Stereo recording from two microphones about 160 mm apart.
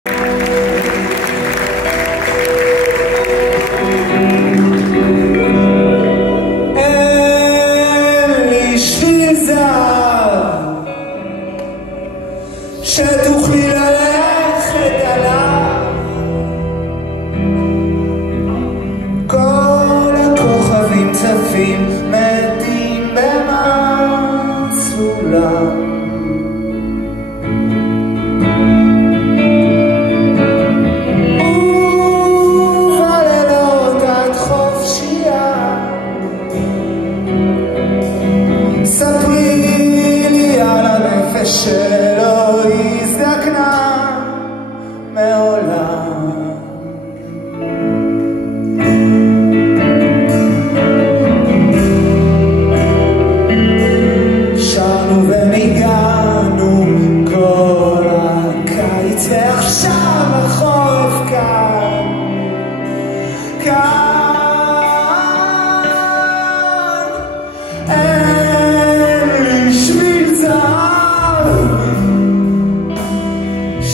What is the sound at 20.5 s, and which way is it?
Music, 90° left.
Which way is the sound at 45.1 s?
30° left (ahead or behind).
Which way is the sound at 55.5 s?
35° left (ahead or behind).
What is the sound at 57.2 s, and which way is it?
Music, 40° left (ahead or behind).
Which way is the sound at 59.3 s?
35° left (ahead or behind).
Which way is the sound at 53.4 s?
35° left (ahead or behind).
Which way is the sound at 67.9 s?
35° left (ahead or behind).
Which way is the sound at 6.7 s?
35° left (ahead or behind).